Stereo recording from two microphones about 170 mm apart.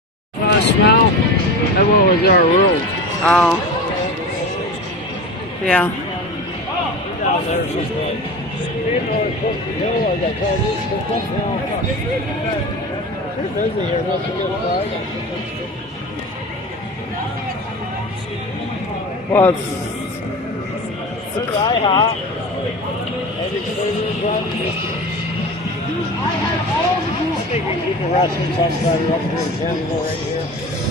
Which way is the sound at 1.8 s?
65° left (ahead or behind).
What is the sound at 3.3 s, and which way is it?
Speech, centre (ahead or behind).